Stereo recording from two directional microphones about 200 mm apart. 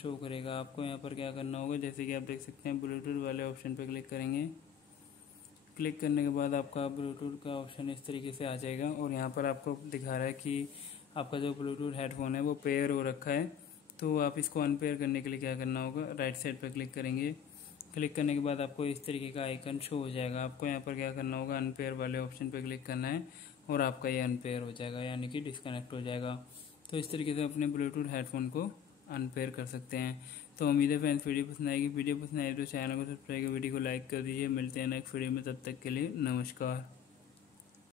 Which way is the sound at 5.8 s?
45° left (ahead or behind).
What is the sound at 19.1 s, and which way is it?
A man's voice, 30° left (ahead or behind).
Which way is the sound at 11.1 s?
25° left (ahead or behind).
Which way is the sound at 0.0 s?
25° left (ahead or behind).